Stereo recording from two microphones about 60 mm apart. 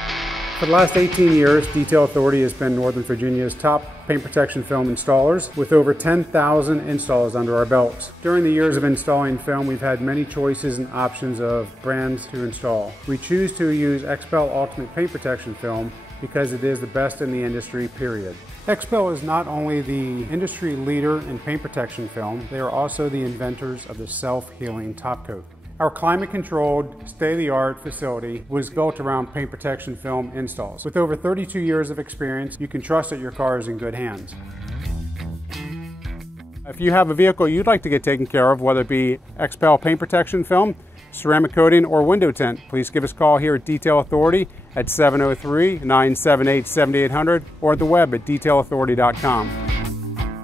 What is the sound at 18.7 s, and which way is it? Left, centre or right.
Speech, right.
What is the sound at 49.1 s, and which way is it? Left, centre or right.
Speech, left.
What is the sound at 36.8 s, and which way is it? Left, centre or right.
Speech, left.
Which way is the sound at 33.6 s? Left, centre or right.
Right.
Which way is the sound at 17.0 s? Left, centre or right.
Right.